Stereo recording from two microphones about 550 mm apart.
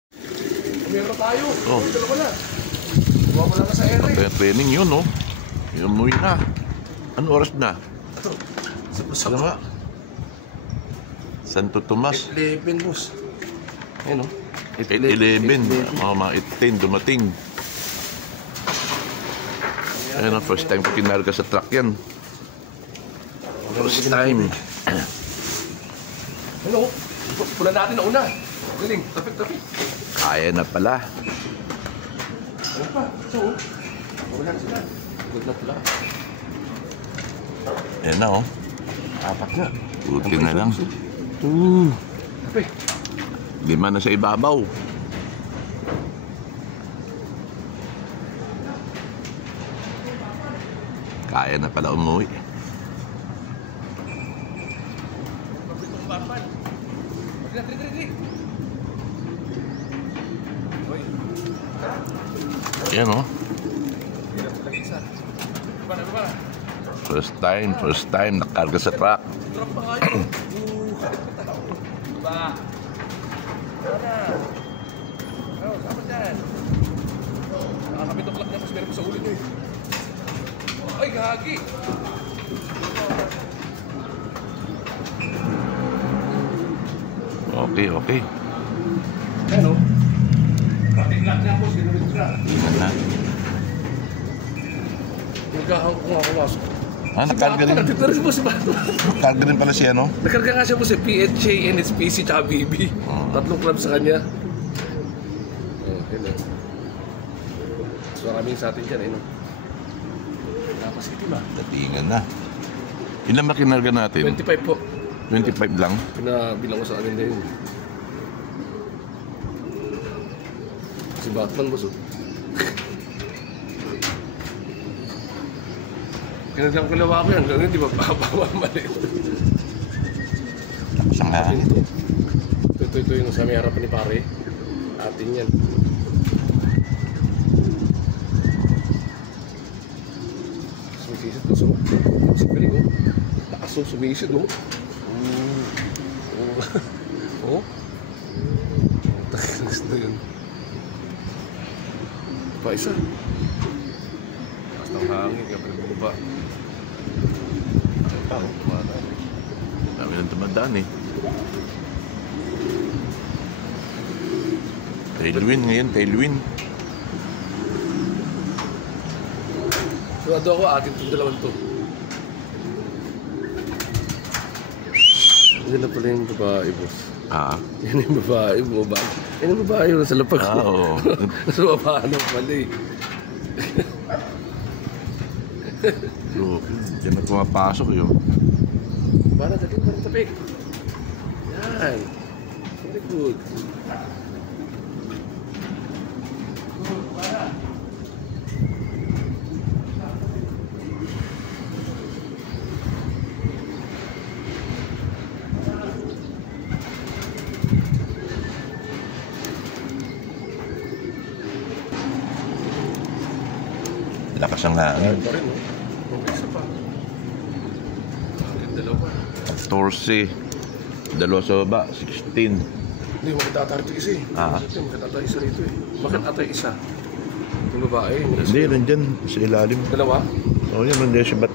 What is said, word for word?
Meron tayo. Oh. Dalawa na. Buwa mo lang na sa ere. Kaya training yun, no? Yung umuwi na. Ano oras na? Ito. Ano nga? Santo Tomas. eight eleven, boss. Ayun, no? eight eleven. Mga mga eight ten dumating. Ayun, no? First time ko kinarga sa truck yan. First time. Hello? Pula natin na una. Galing. Tapit, tapit. Kaya na pala. Ano pa? So, wala sila. Good na pula. Ayan na, oh. Apat na. Buti na lang. Uh. Tapit. Lima na sa ibabaw. Kaya na pala umuwi. Ayan, o. First time, first time nakarga sa truck. Nakakabit ang klak niya, mas meron pa sa ulo niyo eh. Ay, gagi! Okay, okay. Ano? Patinglat niya po, sinulit ka. Tingnan na. Nagkahang ko nga kawas. Ah, nagkarga rin? Nagkarga rin po si Bato. Nagkarga rin pala siya, no? Nagkarga nga siya po si P H A, N S P C, tsaka B B. Hmm. Tatlong club sa kanya. Oh, yun eh. So, maraming sa atin dyan, eh, no? Napas ito ba? Datingan na. Ilan ba kinarga natin? twenty-five po. twenty-five lang? Pinabilang ko sa amin na yun. Si Batman, boss, oh. Kinagyan ko lawa ko yan. Gano'n, di ba? Bawa mali. Tapos ang lahat. Ito, ito, ito yung sa may harapan ni pare. Atin yan. Sumisid ko. Sa piling, oh. Nakasong sumisid, oh. Oh? Takilis na yun. Pa isa. Basta ang hangin, kaya pinagbuba. Ay pa, oh, tumadaan. Dami nang tumadaan eh. Tailwind ngayon, tailwind. Sigurado ako, atin itong dalawan to. Yan na pala yung babae, boss. Ah? Yan yung babae, babae. Yan yung babae yung nasa lapag ko. Ah, oo. Nasa babae na pala eh. So, yan na pumapasok yun. Para, dali ka rin tapik. Yan. Very good. Lakas ang hangin. fourteen. Dalawa sa baba. sixteen. Hindi, makita ito isa eh. Ah? Makita isa rito eh. Bakit ata isa? Yung babae? Hindi, nandyan sa ilalim. Dalawa? Oo, yan. Nandyan siya.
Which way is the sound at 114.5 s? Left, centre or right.
Centre.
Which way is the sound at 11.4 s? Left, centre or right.
Right.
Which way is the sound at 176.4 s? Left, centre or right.
Centre.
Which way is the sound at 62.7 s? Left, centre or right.
Right.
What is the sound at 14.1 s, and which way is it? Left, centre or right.
Speech, right.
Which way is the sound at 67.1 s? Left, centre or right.
Right.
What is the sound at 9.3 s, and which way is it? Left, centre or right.
Speech, right.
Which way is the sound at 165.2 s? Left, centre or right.
Right.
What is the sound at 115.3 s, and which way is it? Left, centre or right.
Speech, right.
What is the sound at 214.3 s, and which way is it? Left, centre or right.
Speech, right.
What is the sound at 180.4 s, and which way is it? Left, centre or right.
Speech, right.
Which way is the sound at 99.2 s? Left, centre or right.
Right.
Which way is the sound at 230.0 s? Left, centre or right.
Centre.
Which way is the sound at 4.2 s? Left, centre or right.
Right.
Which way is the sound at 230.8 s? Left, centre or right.
Right.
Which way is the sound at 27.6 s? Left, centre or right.
Centre.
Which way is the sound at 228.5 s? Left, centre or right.
Right.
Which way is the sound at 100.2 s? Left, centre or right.
Centre.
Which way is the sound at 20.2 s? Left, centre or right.
Right.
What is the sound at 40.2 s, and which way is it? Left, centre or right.
Speech, right.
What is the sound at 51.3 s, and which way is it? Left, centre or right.
Speech, right.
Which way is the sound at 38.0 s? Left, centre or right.
Right.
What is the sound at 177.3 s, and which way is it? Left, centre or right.
Speech, right.